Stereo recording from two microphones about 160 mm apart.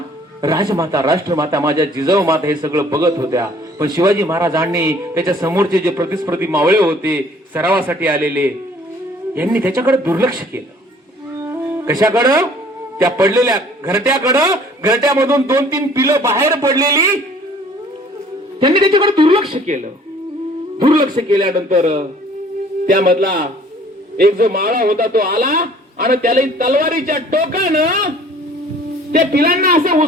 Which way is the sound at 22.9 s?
60° right (ahead or behind).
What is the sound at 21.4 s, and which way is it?
A man's voice, 55° right (ahead or behind).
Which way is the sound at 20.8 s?
25° right (ahead or behind).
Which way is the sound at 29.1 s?
65° right (ahead or behind).